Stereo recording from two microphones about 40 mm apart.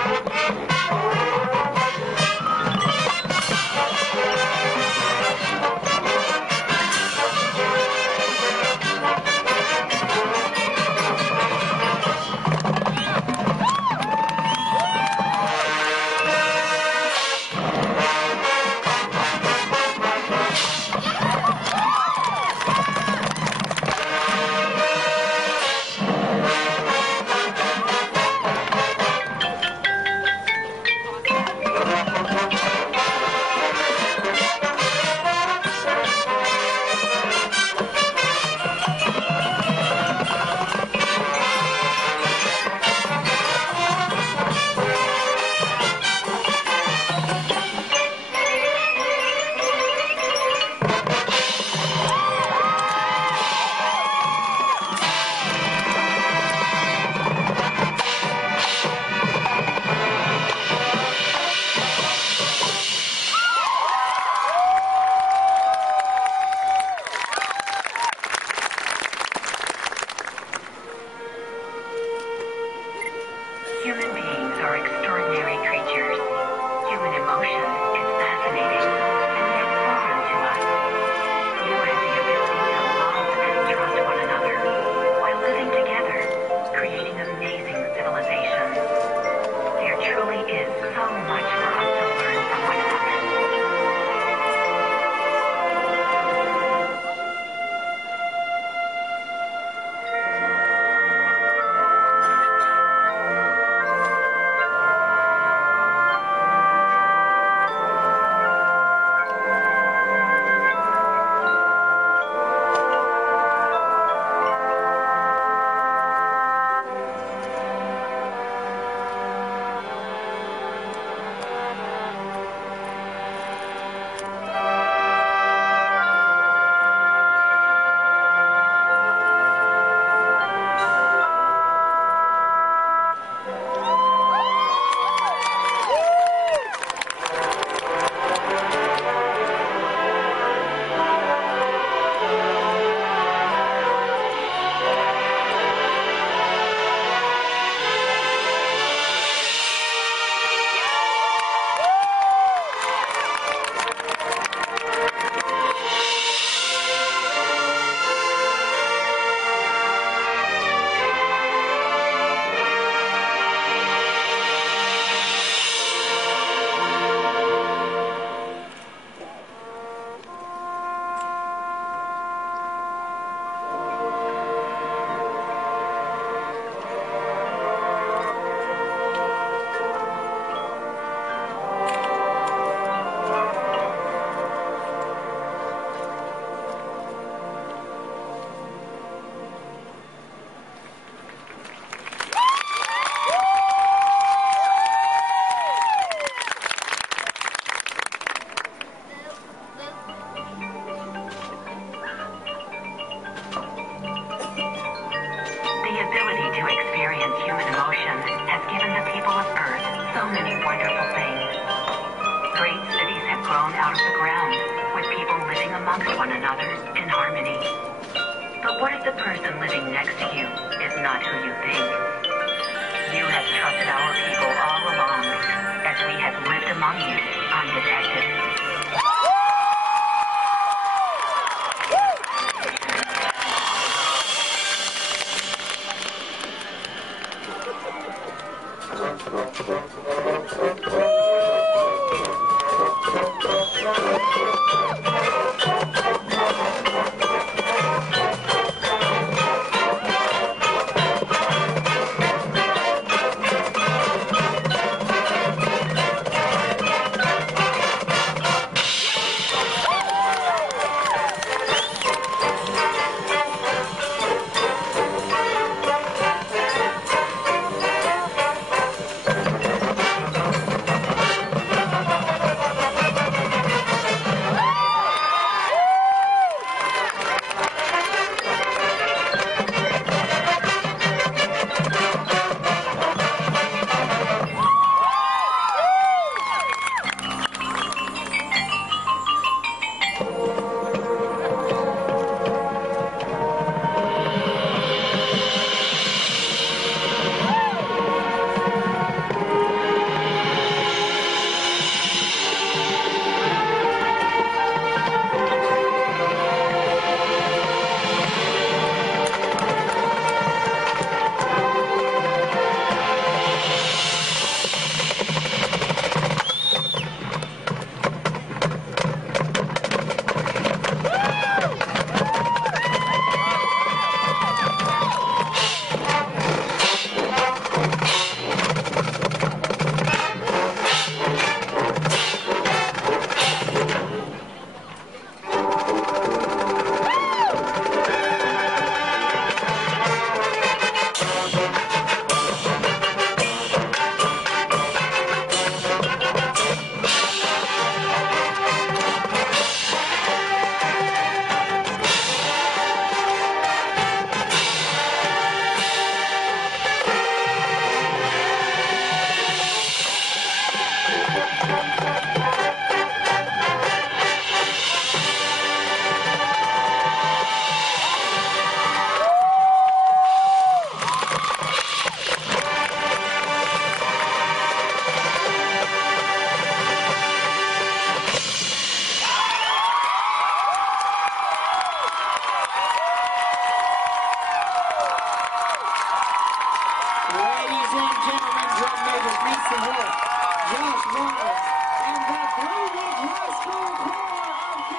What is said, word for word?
Human beings are extraordinary creatures. Human emotion is fascinating and yet foreign to us. You have the ability to love and trust one another while living together, creating amazing civilizations. There truly is so much for us to learn from one another. ability to experience human emotion has given the people of Earth so many wonderful things. Great cities have grown out of the ground, with people living amongst one another in harmony. But what if the person living next to you is not who you think? You have trusted our people all along, as we have lived among you undetected. Josh Morris and the Blue Ridge High School Choir.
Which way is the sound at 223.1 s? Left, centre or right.
Centre.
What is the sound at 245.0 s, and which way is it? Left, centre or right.
Music, centre.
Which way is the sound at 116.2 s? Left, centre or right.
Centre.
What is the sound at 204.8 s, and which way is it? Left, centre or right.
Tubular bells, centre.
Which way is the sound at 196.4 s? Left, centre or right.
Left.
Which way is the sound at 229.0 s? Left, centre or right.
Left.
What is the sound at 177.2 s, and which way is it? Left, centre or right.
Music, centre.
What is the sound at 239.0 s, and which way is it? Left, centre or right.
Music, centre.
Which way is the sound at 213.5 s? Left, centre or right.
Centre.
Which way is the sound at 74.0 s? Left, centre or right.
Centre.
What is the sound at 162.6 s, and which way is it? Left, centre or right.
Music, centre.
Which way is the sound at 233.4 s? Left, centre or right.
Centre.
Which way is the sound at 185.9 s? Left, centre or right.
Centre.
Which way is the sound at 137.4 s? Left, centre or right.
Right.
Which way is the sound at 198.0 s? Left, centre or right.
Centre.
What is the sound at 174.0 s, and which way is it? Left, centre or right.
Music, centre.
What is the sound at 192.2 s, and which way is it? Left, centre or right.
Applause, right.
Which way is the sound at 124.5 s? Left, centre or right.
Centre.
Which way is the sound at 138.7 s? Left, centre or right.
Centre.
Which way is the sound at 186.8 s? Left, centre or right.
Right.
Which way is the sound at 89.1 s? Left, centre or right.
Centre.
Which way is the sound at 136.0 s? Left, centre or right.
Left.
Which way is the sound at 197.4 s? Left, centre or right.
Right.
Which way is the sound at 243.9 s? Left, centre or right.
Centre.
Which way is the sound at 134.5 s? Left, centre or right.
Right.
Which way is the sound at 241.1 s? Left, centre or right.
Right.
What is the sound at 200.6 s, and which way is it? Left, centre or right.
Music, centre.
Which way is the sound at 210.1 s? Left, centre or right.
Centre.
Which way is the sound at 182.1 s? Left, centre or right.
Centre.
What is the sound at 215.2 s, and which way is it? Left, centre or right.
Speech, centre.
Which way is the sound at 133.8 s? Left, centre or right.
Right.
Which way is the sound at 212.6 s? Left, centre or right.
Centre.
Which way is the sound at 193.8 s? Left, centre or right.
Left.